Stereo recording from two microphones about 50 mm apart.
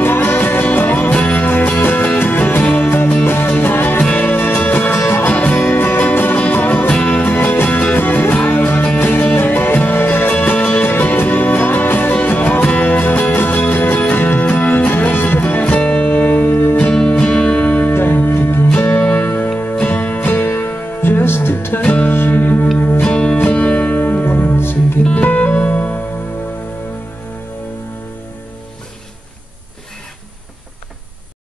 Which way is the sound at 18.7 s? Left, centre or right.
Left.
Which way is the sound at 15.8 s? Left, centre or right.
Left.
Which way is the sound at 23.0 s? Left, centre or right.
Left.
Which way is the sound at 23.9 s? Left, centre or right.
Left.